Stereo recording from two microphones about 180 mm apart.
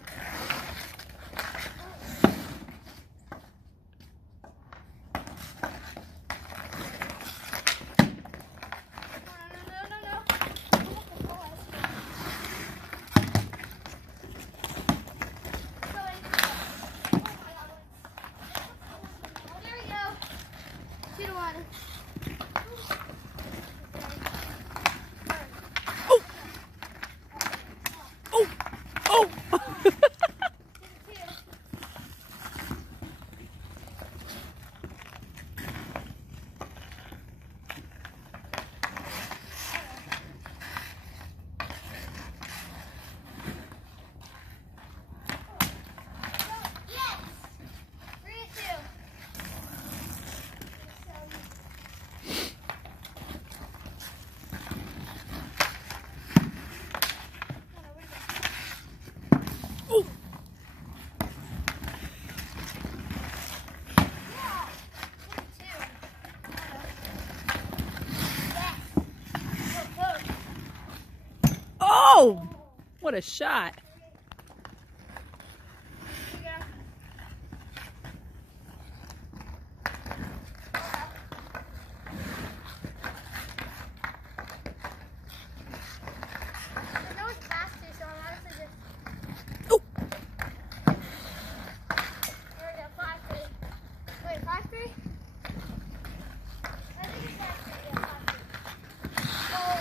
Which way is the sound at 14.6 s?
25° left (ahead or behind).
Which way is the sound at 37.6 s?
5° left (ahead or behind).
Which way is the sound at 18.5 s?
10° right (ahead or behind).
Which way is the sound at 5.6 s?
5° left (ahead or behind).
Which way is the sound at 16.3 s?
5° right (ahead or behind).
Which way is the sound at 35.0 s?
10° left (ahead or behind).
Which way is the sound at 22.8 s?
20° right (ahead or behind).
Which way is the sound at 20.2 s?
5° right (ahead or behind).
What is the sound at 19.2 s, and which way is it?
Children playing, 5° right (ahead or behind).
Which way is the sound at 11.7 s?
5° right (ahead or behind).